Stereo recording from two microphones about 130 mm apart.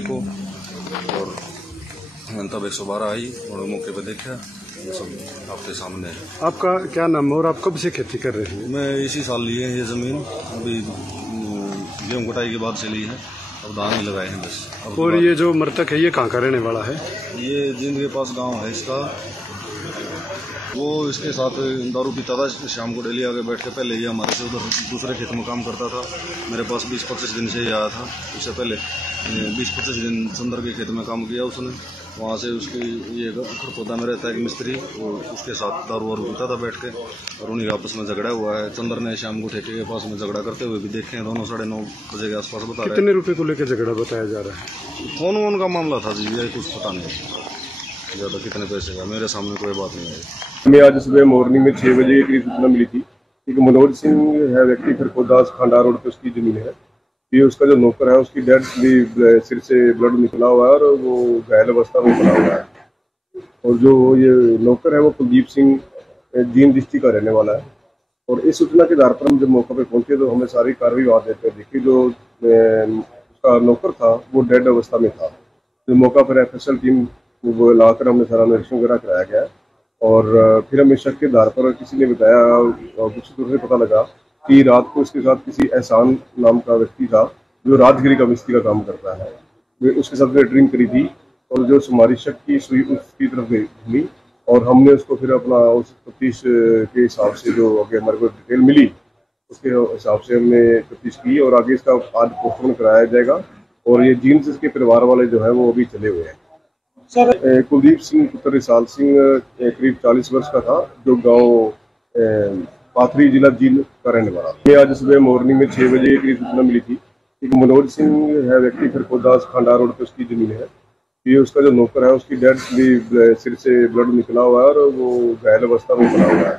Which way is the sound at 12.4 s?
5° left (ahead or behind).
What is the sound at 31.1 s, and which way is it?
Speech, 5° right (ahead or behind).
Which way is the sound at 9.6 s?
Centre (ahead or behind).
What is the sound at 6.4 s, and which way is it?
A man's voice, centre (ahead or behind).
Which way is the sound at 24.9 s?
20° right (ahead or behind).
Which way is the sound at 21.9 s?
Centre (ahead or behind).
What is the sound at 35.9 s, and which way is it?
Speech, 5° right (ahead or behind).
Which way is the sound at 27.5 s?
5° right (ahead or behind).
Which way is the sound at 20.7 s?
Centre (ahead or behind).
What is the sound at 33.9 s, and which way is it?
Speech, 5° right (ahead or behind).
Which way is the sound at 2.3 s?
Centre (ahead or behind).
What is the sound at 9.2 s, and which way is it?
Speech, 15° left (ahead or behind).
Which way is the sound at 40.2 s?
5° right (ahead or behind).